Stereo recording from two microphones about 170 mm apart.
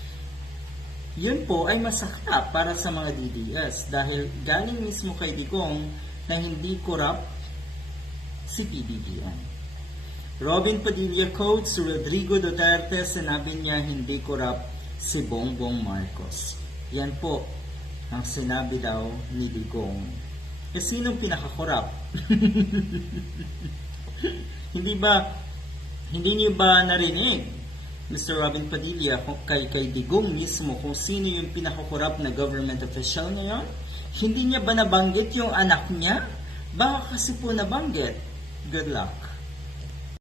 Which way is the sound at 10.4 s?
25° left (ahead or behind).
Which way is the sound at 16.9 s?
25° left (ahead or behind).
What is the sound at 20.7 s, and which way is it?
A man's voice, 30° left (ahead or behind).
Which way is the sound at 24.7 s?
30° left (ahead or behind).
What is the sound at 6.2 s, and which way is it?
Speech, 25° left (ahead or behind).